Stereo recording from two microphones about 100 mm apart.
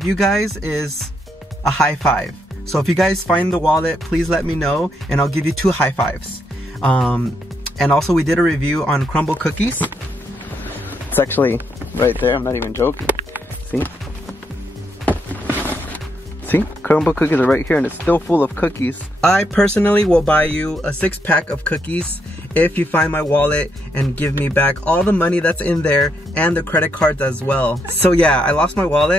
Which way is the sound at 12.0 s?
20° left (ahead or behind).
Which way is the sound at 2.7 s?
Centre (ahead or behind).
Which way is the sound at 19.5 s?
10° left (ahead or behind).